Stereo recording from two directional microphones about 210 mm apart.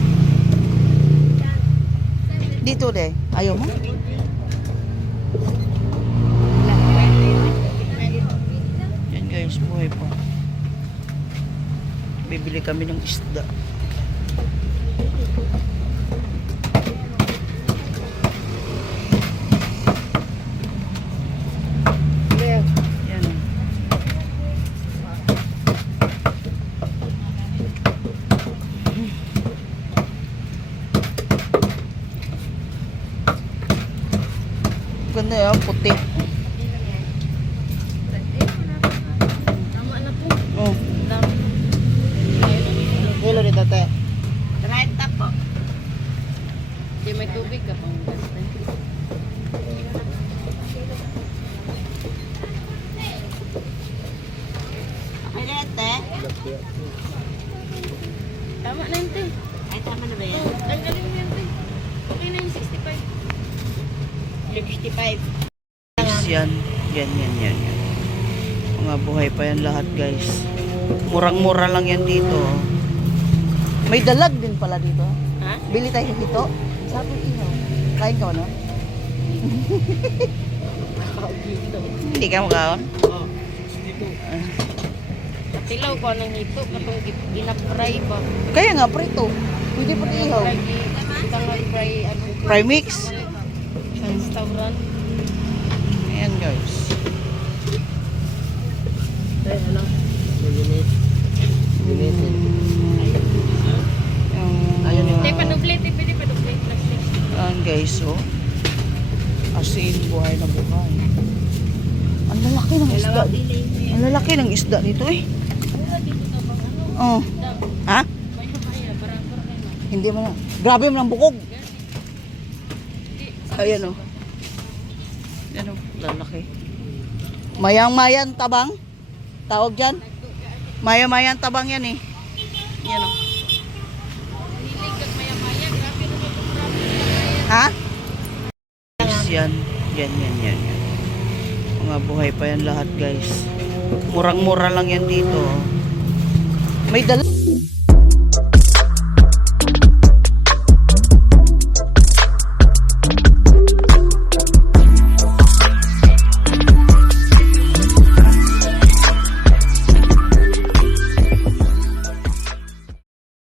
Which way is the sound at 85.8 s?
30° left (ahead or behind).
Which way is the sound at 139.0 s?
5° right (ahead or behind).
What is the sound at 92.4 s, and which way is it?
A man's voice, centre (ahead or behind).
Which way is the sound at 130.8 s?
15° left (ahead or behind).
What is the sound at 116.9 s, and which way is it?
Speech, 15° left (ahead or behind).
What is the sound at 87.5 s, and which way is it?
Speech, 35° left (ahead or behind).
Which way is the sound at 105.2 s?
50° left (ahead or behind).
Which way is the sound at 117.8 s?
10° left (ahead or behind).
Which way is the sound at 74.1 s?
15° left (ahead or behind).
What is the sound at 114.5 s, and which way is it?
Speech, 15° right (ahead or behind).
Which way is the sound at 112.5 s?
15° left (ahead or behind).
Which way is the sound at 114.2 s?
Centre (ahead or behind).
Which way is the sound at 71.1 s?
5° left (ahead or behind).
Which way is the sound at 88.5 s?
5° left (ahead or behind).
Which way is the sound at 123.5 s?
5° left (ahead or behind).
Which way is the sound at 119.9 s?
20° left (ahead or behind).